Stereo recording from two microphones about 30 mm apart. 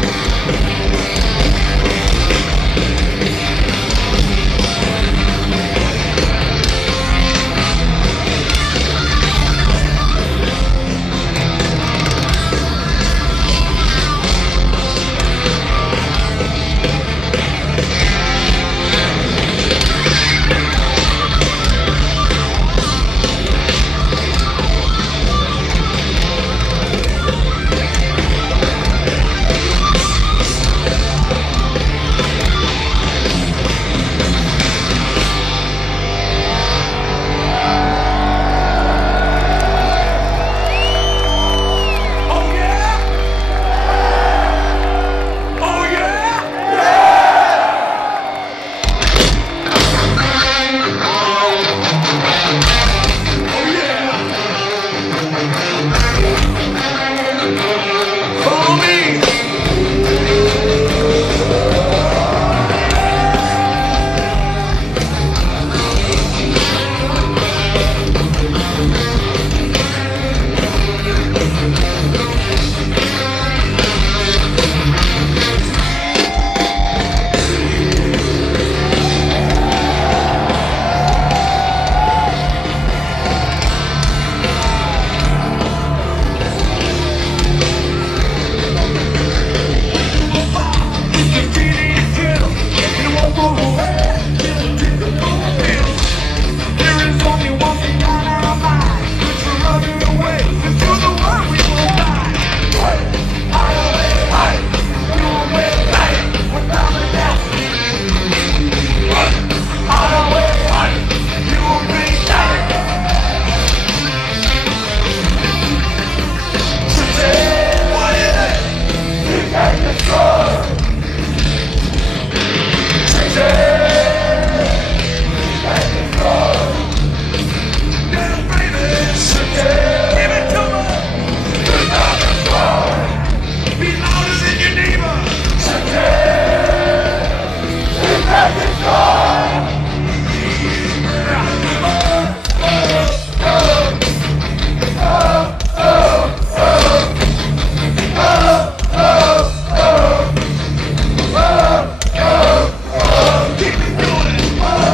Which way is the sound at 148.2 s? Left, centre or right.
Centre.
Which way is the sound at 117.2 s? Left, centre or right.
Right.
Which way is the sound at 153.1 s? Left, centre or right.
Centre.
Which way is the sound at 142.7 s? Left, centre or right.
Centre.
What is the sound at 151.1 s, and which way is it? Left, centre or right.
Music, right.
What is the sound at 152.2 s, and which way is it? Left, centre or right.
Battle cry, right.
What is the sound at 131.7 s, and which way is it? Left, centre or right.
Music, right.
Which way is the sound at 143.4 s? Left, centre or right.
Right.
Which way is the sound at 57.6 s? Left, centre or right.
Right.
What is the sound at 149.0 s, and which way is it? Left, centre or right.
Battle cry, right.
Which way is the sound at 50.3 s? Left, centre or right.
Right.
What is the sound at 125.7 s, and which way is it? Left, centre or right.
Music, right.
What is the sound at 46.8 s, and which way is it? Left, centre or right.
Battle cry, centre.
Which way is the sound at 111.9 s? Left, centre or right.
Right.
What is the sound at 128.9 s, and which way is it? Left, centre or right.
Music, right.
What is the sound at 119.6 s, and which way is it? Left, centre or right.
Music, right.